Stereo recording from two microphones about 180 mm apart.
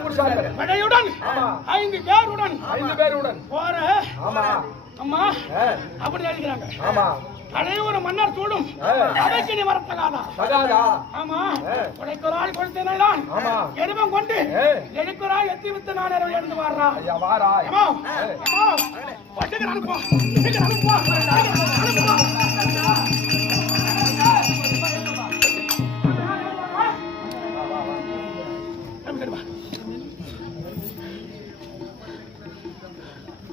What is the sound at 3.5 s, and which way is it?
Speech, centre (ahead or behind).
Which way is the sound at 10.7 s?
10° left (ahead or behind).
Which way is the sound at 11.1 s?
5° right (ahead or behind).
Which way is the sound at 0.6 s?
5° right (ahead or behind).